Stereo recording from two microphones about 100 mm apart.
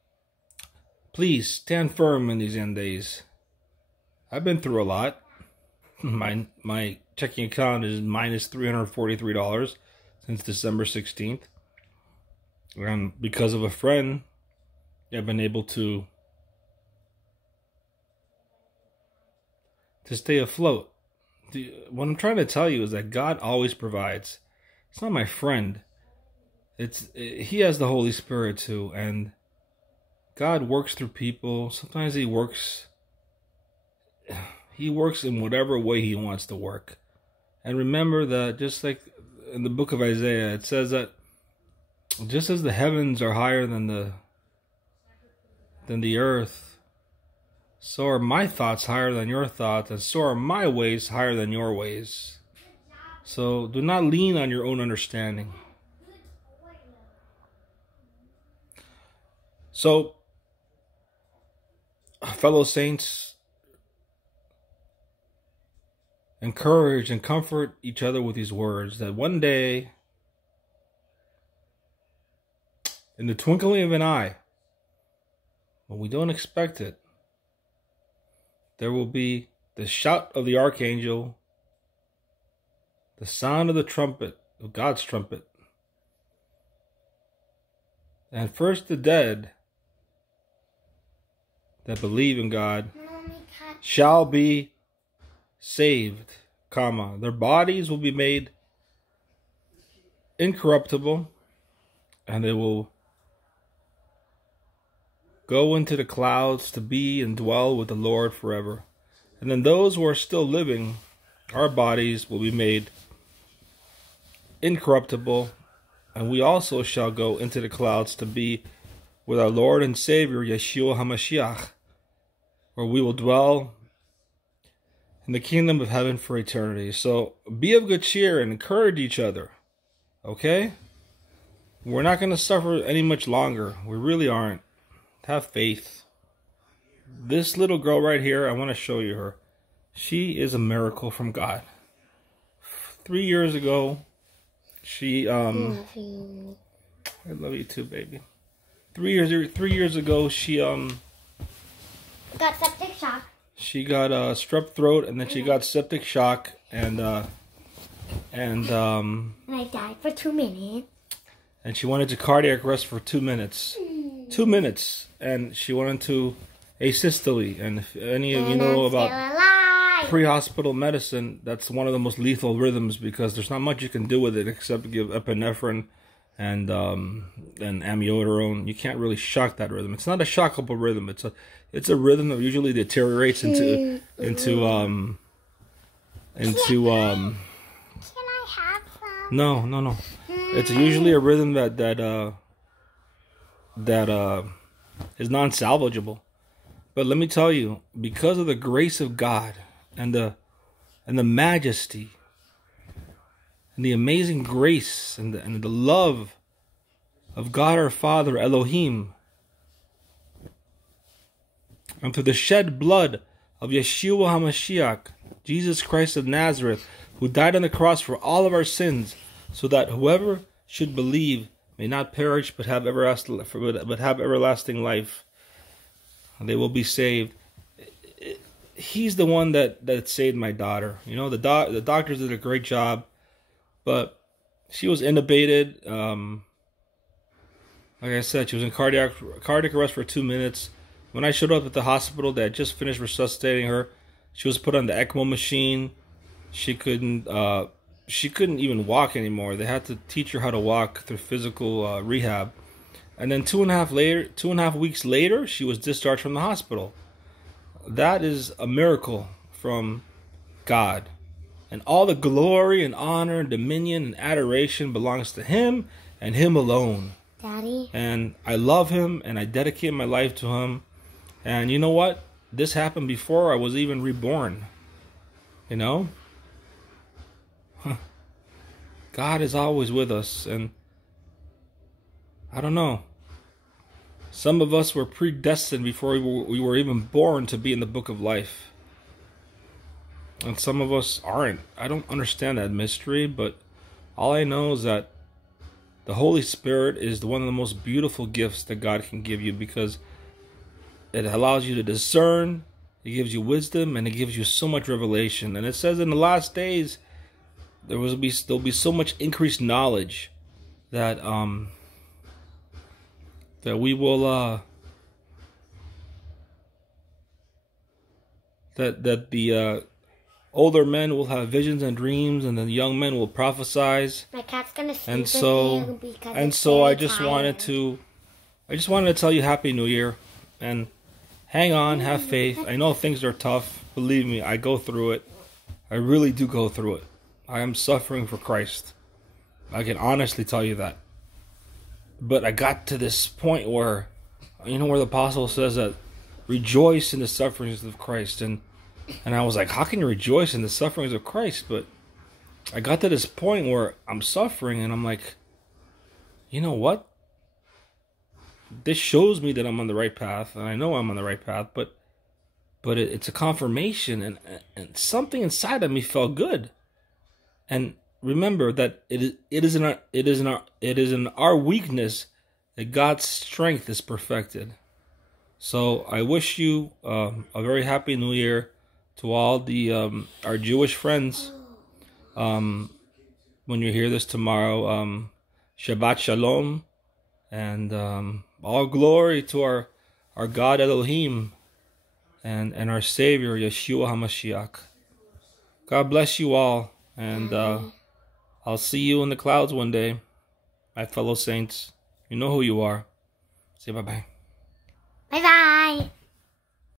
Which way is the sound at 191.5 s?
Centre (ahead or behind).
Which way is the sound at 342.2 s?
Centre (ahead or behind).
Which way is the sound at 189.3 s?
5° left (ahead or behind).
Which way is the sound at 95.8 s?
10° left (ahead or behind).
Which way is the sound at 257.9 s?
Centre (ahead or behind).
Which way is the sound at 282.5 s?
5° left (ahead or behind).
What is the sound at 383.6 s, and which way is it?
Speech, 5° left (ahead or behind).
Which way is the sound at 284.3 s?
5° left (ahead or behind).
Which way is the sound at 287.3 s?
5° left (ahead or behind).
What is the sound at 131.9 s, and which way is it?
Speech, 5° left (ahead or behind).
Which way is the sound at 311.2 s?
5° left (ahead or behind).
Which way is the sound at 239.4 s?
5° left (ahead or behind).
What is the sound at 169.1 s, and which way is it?
Babbling, 10° right (ahead or behind).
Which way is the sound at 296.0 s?
10° left (ahead or behind).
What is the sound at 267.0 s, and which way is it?
A woman's voice, 20° right (ahead or behind).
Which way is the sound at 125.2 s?
5° left (ahead or behind).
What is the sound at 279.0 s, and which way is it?
Speech, centre (ahead or behind).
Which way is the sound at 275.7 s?
5° left (ahead or behind).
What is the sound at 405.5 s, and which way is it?
Child singing, 5° right (ahead or behind).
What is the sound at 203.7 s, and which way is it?
Speech, 10° left (ahead or behind).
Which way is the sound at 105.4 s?
15° left (ahead or behind).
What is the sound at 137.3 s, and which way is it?
Speech, 5° left (ahead or behind).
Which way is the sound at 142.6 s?
15° left (ahead or behind).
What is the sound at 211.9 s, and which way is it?
Speech, 10° left (ahead or behind).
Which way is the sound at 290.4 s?
5° left (ahead or behind).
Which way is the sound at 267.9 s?
Centre (ahead or behind).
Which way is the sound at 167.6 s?
15° left (ahead or behind).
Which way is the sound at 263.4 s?
10° left (ahead or behind).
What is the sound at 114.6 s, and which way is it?
Speech, 5° left (ahead or behind).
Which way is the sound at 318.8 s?
5° left (ahead or behind).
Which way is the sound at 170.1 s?
10° left (ahead or behind).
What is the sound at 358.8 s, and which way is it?
Speech, 5° left (ahead or behind).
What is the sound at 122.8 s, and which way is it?
Speech, 10° left (ahead or behind).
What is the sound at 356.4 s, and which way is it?
Speech, 5° left (ahead or behind).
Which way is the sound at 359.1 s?
5° left (ahead or behind).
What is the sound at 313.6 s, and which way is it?
Speech, 5° left (ahead or behind).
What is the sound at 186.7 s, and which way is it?
Speech, 10° left (ahead or behind).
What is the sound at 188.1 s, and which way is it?
Child singing, 30° left (ahead or behind).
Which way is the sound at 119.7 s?
5° left (ahead or behind).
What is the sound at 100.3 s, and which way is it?
Speech, 15° left (ahead or behind).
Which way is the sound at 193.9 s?
Centre (ahead or behind).